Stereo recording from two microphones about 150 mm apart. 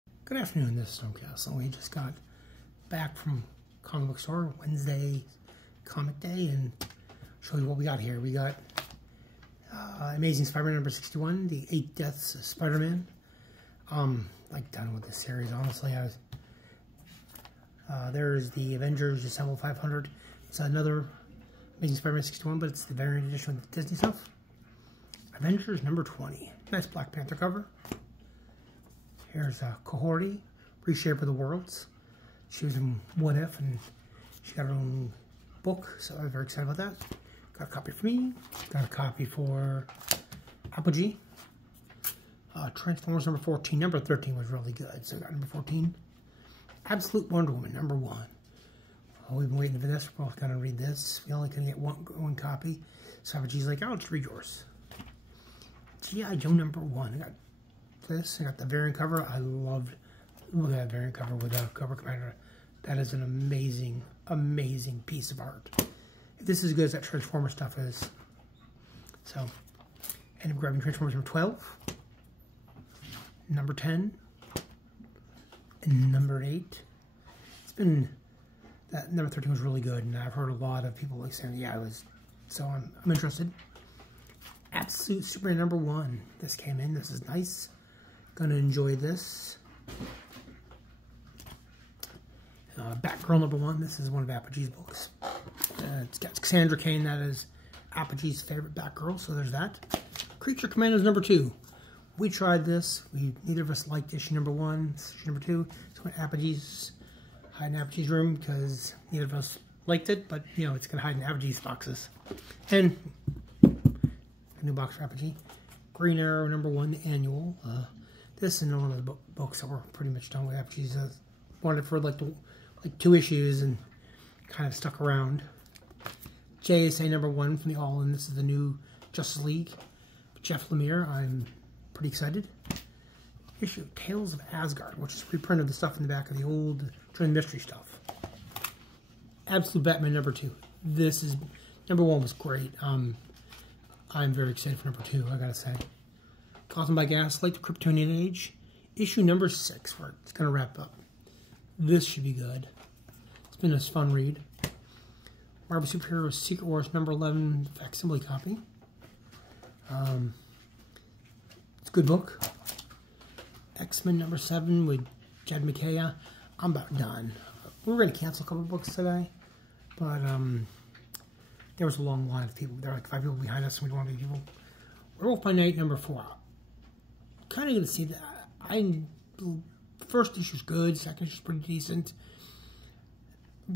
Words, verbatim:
Good afternoon, this is Stonecastle. We just got back from comic book store, Wednesday comic day, and show you what we got here. We got uh, Amazing Spider-Man number sixty-one, the Eight Deaths of Spider-Man. Um, like done with this series, honestly. I was, uh, there's the Avengers Assemble five hundred. It's another Amazing Spider-Man sixty-one, but it's the variant edition with the Disney stuff. Avengers number twenty. Nice Black Panther cover. Here's uh, Cohorty, Reshaper of the Worlds. She was in What If, and she got her own book, so I was very excited about that. Got a copy for me. Got a copy for Apogee. Uh, Transformers number fourteen. Number thirteen was really good, so I got number fourteen. Absolute Wonder Woman, number one. Oh, we've been waiting for this. We're both going to read this. We only can get one, one copy. So Apogee's like, I'll just read yours. G I Joe number one. I got this. I got the variant cover. I loved look at that variant cover with a Cobra Commander. That is an amazing, amazing piece of art. If this is as good as that Transformer stuff is. So, end up grabbing Transformers number twelve, number ten, and number eight. It's been, that number thirteen was really good, and I've heard a lot of people like saying, yeah, it was, so I'm, I'm interested. Absolute Superman number one. This came in. This is nice. Gonna enjoy this. Uh, Batgirl number one. This is one of Apogee's books. Uh, it's got Cassandra Cain. That is Apogee's favorite Batgirl. So there's that. Creature Commandos number two. We tried this. We neither of us liked issue number one. Issue number two. So went Apogee's hide in Apogee's room because neither of us liked it. But you know, it's gonna hide in Apogee's boxes. And a new box for Apogee. Green Arrow number one, the annual. Uh, this is one of the bo books that we're pretty much done with. Apogee's uh, wanted for like the, like two issues and kind of stuck around. J S A number one from the All In. This is the new Justice League. Jeff Lemire. I'm pretty excited. Issue Tales of Asgard, which is a reprint of the stuff in the back of the old Dream Mystery stuff. Absolute Batman number two. This is number one was great. Um, I'm very excited for number two, I gotta say. Gotham by Gaslight, the Kryptonian Age. Issue number six, where it's gonna wrap up. This should be good. It's been a fun read. Marvel Superheroes Secret Wars number eleven, facsimile copy. Um, it's a good book. X-Men number seven with Jed McKay. I'm about done. We were gonna cancel a couple of books today, but um. there was a long line of people. There were like five people behind us, and we don't want to be people. Werewolf by Night number four. Kind of going to see that. I first issue's good, second issue's pretty decent.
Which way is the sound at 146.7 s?
35° left (ahead or behind).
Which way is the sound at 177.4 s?
35° left (ahead or behind).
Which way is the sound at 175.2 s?
35° left (ahead or behind).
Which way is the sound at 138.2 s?
35° left (ahead or behind).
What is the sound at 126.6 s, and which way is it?
Speech, 30° left (ahead or behind).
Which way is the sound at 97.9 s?
20° left (ahead or behind).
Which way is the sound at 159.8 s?
20° left (ahead or behind).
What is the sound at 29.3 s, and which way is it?
Speech, 20° left (ahead or behind).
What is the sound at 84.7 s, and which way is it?
Speech, 15° left (ahead or behind).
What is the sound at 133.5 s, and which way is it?
Speech, 10° left (ahead or behind).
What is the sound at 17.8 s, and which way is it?
Speech, 15° left (ahead or behind).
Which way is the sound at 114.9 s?
25° left (ahead or behind).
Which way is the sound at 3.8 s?
25° left (ahead or behind).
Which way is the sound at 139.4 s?
35° left (ahead or behind).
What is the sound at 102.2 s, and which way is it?
Speech, 25° left (ahead or behind).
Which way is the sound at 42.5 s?
30° left (ahead or behind).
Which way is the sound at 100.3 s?
35° left (ahead or behind).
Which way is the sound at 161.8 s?
25° left (ahead or behind).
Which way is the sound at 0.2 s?
20° left (ahead or behind).